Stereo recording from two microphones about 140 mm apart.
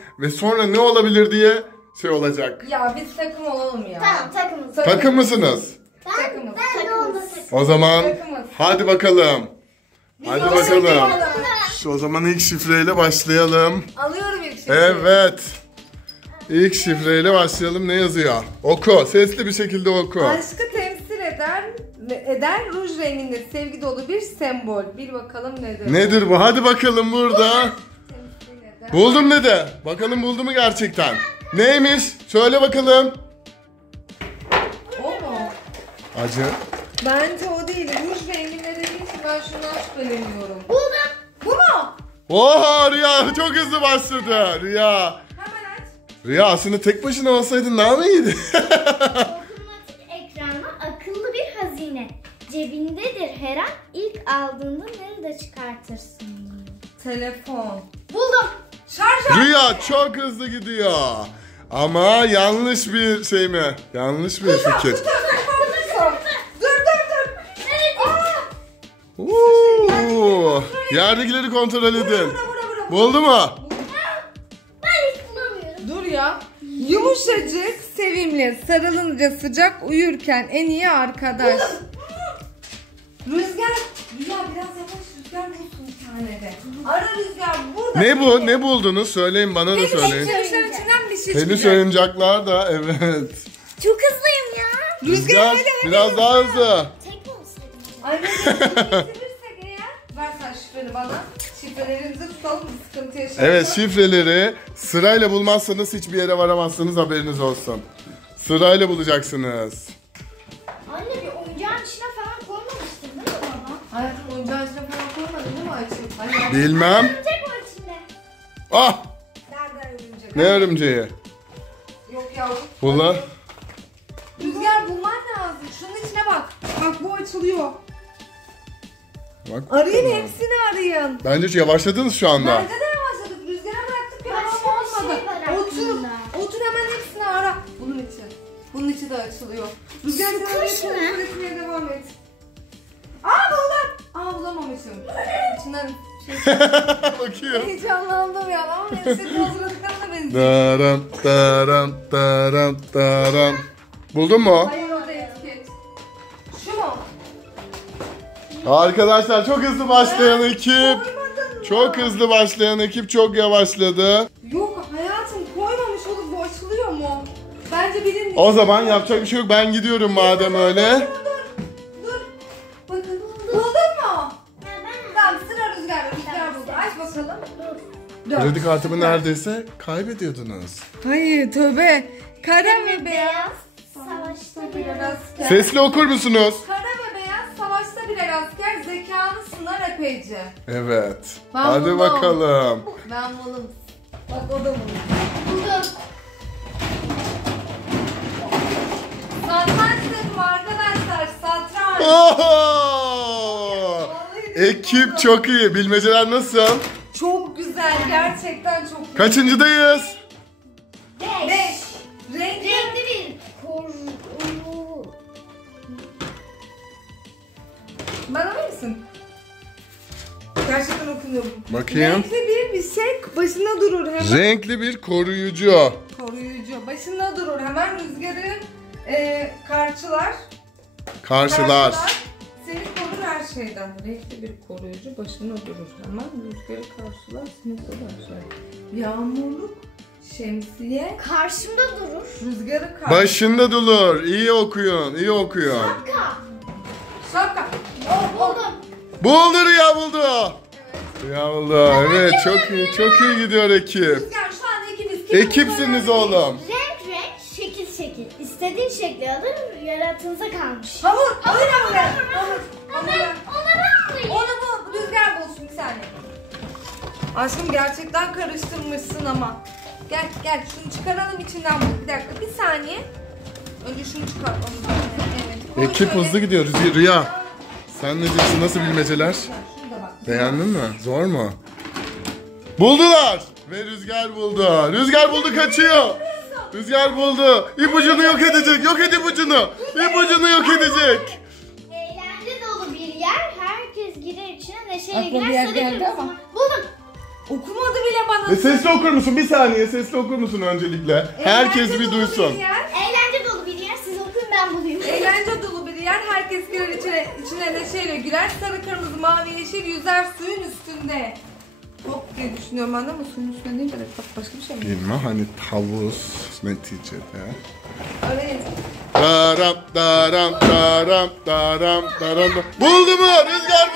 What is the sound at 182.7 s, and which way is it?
A woman's voice, 90° right.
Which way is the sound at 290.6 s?
5° right (ahead or behind).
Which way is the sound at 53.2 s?
10° right (ahead or behind).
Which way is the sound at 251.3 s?
15° right (ahead or behind).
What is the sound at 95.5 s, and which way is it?
Speech, 70° right (ahead or behind).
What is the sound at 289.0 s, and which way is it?
A man's voice, 5° right (ahead or behind).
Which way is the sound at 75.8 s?
10° right (ahead or behind).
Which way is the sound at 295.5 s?
40° right (ahead or behind).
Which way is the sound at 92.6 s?
5° left (ahead or behind).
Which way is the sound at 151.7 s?
25° right (ahead or behind).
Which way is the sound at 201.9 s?
Centre (ahead or behind).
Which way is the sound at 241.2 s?
70° right (ahead or behind).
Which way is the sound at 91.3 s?
10° right (ahead or behind).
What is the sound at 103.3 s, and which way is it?
A man's voice, centre (ahead or behind).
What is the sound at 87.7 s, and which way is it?
Speech, 5° right (ahead or behind).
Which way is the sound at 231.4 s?
Centre (ahead or behind).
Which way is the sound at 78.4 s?
60° right (ahead or behind).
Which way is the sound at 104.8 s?
25° right (ahead or behind).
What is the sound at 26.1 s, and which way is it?
A man's voice, 15° right (ahead or behind).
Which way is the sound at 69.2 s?
30° right (ahead or behind).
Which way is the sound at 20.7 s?
10° left (ahead or behind).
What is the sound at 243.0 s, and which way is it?
A man's voice, 5° right (ahead or behind).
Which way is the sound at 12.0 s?
15° right (ahead or behind).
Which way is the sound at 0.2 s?
15° right (ahead or behind).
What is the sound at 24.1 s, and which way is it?
A woman's voice, 25° right (ahead or behind).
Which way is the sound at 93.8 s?
75° right (ahead or behind).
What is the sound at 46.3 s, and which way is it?
A man's voice, 10° right (ahead or behind).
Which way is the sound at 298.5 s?
15° right (ahead or behind).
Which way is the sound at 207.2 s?
35° right (ahead or behind).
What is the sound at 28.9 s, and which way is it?
A man's voice, centre (ahead or behind).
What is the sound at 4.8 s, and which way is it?
A man's voice, 5° right (ahead or behind).